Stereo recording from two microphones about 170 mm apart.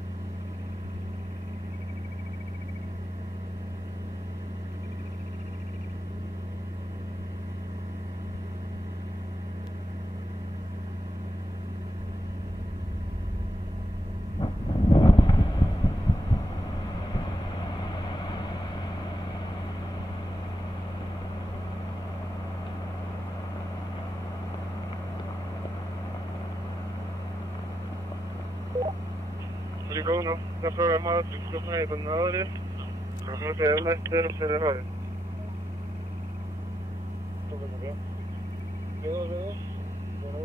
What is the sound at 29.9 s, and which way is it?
Speech, 20° right (ahead or behind).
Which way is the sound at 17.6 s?
25° left (ahead or behind).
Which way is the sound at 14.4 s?
30° left (ahead or behind).